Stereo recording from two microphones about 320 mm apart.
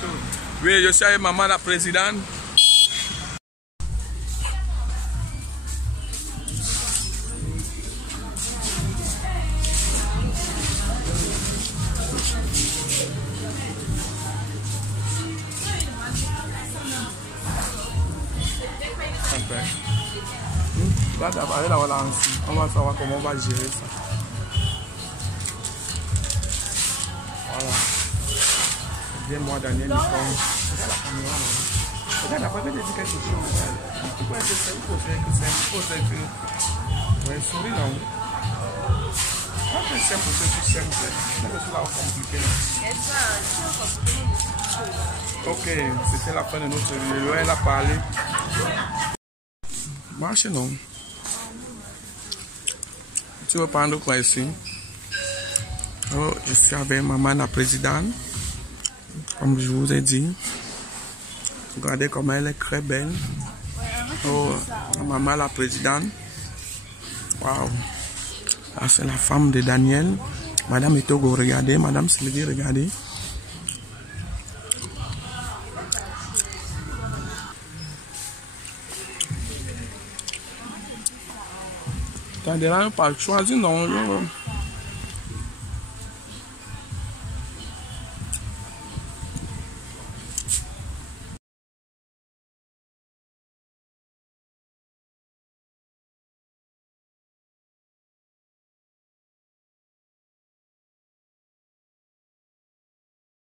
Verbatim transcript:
Oui, je suis avec maman la présidente. Là, avec la relance, on va savoir comment on va gérer ça. Voilà. Viens-moi, Daniel, il faut. Regarde la caméra là. Regarde, après, tu dis quelque chose. Pourquoi est-ce que c'est il faut faire que c'est il faut faire que. Ouais, souris là. Quand c'est simple, c'est tout simple. C'est là compliqué. Ok, c'était la fin de notre vidéo. Elle a parlé. Marche non. Tu veux prendre quoi ici? Oh, je suis avec maman la présidente. Comme je vous ai dit. Regardez comment elle est très belle. Oh, maman la présidente. Waouh. Là, c'est la femme de Daniel. Madame Etogo, regardez. Madame Sylvie, regardez. T'as des gens pas choisi, non?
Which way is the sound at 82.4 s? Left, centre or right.
Centre.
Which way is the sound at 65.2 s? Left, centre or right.
Centre.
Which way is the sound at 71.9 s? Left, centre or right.
Centre.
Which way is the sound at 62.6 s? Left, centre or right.
Centre.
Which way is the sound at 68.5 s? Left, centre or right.
Centre.